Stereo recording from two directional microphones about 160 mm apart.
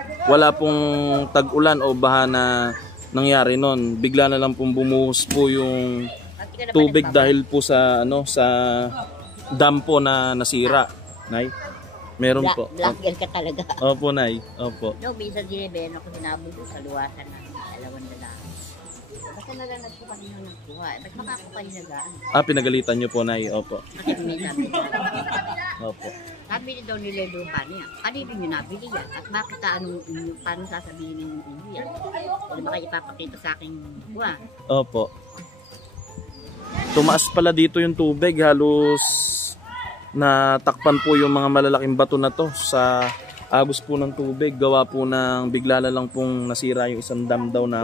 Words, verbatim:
wala pong tag-ulan o baha na nangyari noon. Bigla na lang pong bumuhos po yung tubig dahil po sa ano sa dam po na nasira. Nay, meron Bla po. Black girl ka talaga. Opo, Nay. Opo. No, minsan din eh, ako sinabog sa luwasan na alawan na lang. Basta nalanas ko kanina ng kuha. Ba't makakapahinagaan? Ah, pinagalitan niyo po, Nay. Opo. Kasi may sabi Opo. Nabili daw nila yung lupa niya. Kanino nyo nabili yan? At bakit anong, paano sasabihin ninyo hindi yan? Kung baka ipapakita sa aking buha. Opo. Tumaas pala dito yung tubig. Halos natakpan po yung mga malalaking bato na to sa agos po ng tubig. Gawa po ng bigla na lang pong nasira yung isang dam daw na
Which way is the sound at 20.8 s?
60° left (ahead or behind).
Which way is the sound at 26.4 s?
70° left (ahead or behind).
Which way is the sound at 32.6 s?
90° left.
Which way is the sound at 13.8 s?
30° left (ahead or behind).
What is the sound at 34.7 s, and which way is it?
Speech, 30° left (ahead or behind).